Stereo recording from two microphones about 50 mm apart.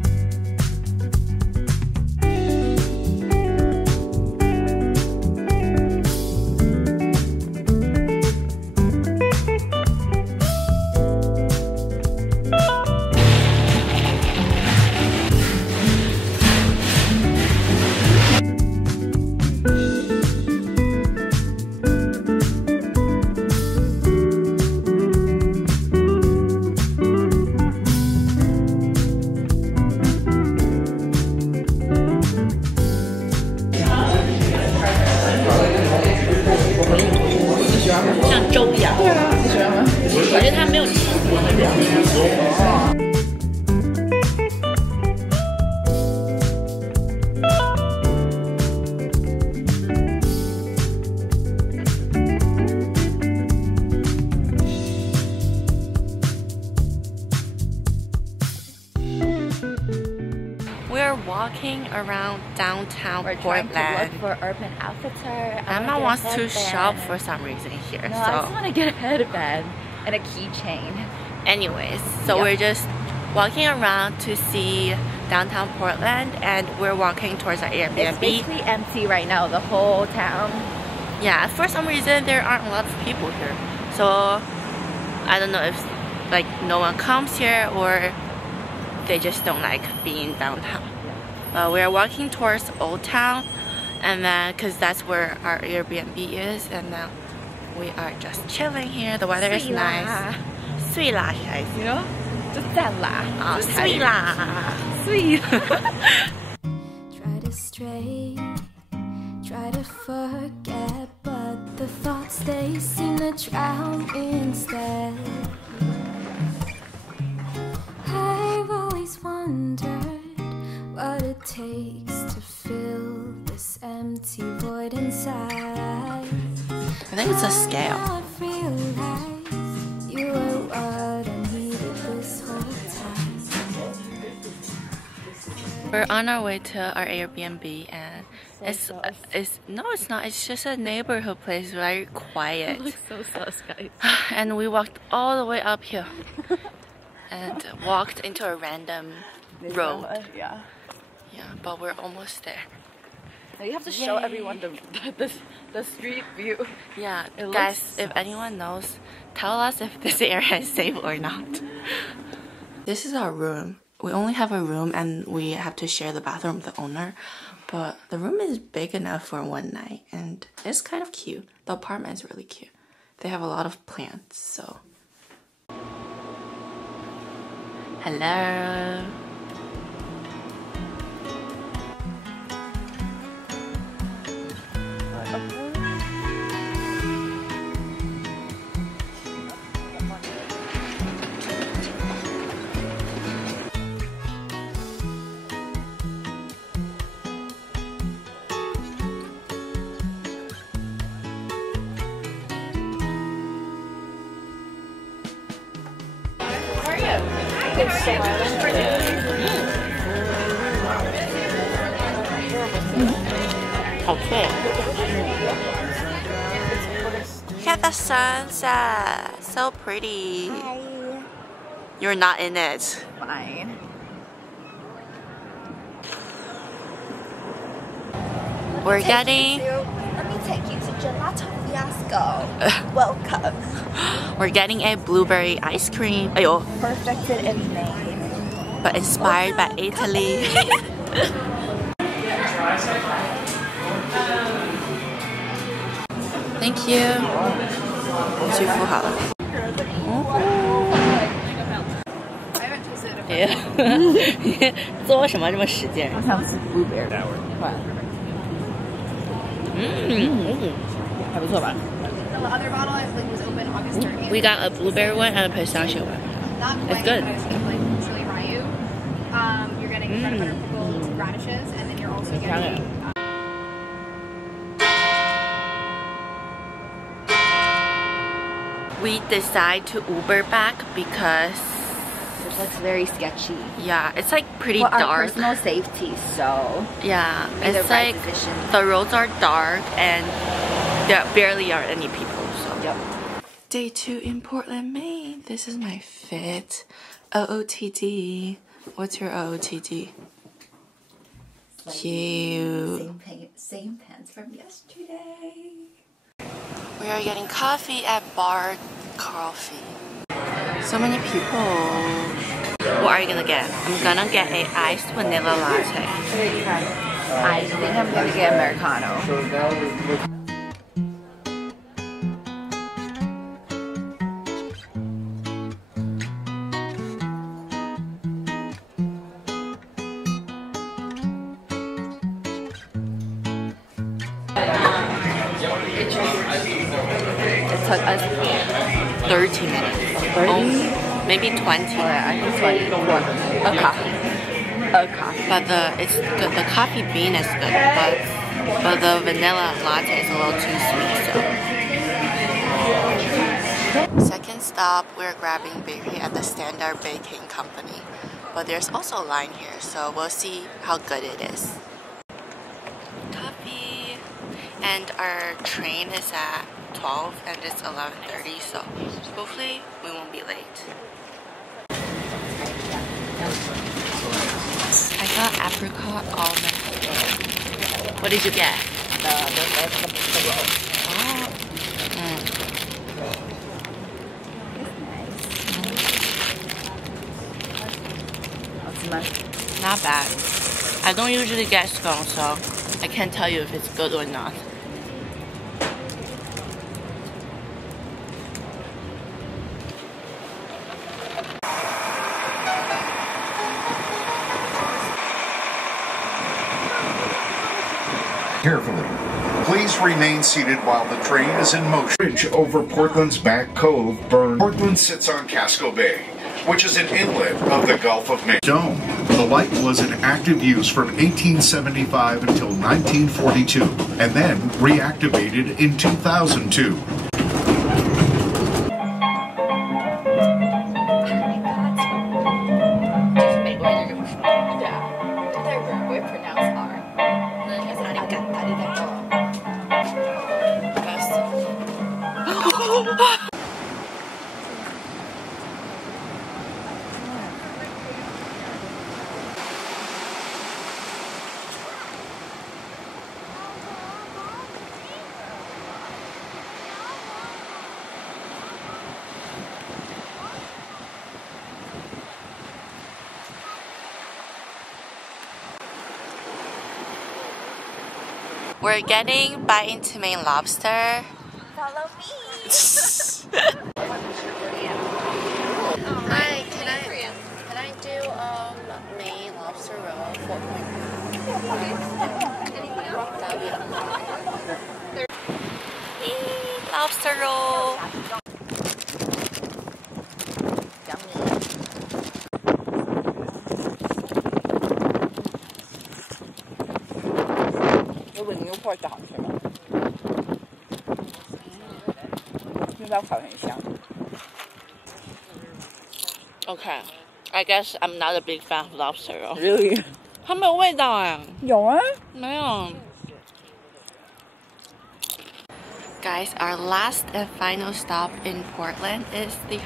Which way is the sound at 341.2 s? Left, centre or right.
Centre.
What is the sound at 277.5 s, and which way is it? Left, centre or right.
Church bell, centre.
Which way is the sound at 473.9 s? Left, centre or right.
Left.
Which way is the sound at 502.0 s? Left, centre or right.
Centre.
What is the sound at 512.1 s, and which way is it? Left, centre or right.
Speech, centre.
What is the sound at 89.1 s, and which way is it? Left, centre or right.
Speech, centre.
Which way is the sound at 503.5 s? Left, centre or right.
Right.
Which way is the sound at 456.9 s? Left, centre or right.
Centre.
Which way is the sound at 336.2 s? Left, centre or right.
Right.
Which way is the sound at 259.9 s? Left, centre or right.
Centre.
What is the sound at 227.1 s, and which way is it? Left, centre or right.
Waves, right.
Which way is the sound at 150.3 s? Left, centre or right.
Left.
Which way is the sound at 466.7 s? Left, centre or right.
Left.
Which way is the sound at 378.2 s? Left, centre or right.
Centre.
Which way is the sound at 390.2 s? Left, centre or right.
Right.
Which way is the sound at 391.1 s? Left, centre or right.
Centre.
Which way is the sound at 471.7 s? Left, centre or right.
Centre.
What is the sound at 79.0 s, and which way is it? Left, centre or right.
Speech, left.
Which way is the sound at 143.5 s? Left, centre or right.
Left.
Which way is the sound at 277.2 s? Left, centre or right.
Centre.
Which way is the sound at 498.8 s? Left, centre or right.
Right.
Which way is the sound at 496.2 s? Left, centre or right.
Right.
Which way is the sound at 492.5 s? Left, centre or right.
Right.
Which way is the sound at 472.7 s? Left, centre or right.
Centre.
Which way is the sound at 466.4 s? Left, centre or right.
Centre.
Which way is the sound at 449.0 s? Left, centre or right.
Centre.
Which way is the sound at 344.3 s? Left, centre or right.
Right.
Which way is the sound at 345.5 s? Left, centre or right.
Centre.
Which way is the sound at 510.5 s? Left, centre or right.
Centre.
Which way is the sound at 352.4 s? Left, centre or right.
Centre.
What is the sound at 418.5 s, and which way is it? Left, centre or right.
A man's voice, centre.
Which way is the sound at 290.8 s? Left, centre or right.
Right.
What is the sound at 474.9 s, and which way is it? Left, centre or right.
Vehicle, centre.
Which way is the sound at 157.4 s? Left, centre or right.
Centre.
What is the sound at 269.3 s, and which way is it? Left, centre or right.
Vehicle, right.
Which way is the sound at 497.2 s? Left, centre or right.
Right.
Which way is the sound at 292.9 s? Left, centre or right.
Right.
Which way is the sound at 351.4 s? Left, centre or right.
Centre.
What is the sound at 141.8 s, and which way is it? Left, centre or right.
A woman's voice, centre.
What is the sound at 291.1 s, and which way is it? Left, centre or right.
Speech, centre.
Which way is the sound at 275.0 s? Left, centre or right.
Centre.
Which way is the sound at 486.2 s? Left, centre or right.
Centre.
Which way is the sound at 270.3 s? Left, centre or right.
Right.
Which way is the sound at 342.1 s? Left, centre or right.
Right.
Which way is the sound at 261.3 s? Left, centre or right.
Left.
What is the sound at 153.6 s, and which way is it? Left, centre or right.
Speech, left.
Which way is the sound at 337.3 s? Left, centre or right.
Right.